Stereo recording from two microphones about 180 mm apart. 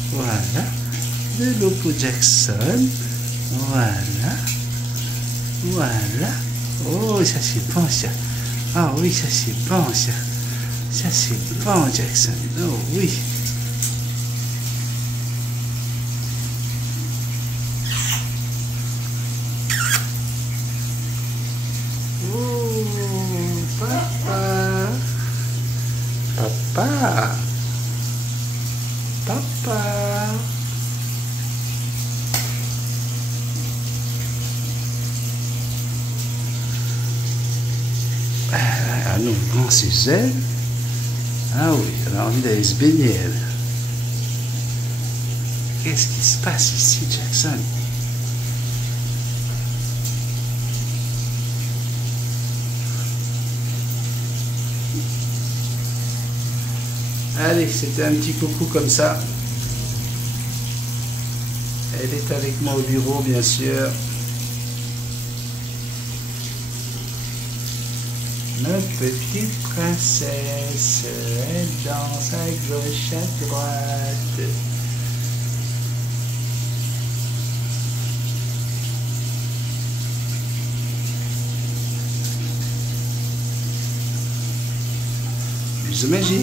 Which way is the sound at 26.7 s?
Centre (ahead or behind).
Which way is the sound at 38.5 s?
5° left (ahead or behind).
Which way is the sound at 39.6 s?
25° left (ahead or behind).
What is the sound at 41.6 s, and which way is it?
Speech, 15° left (ahead or behind).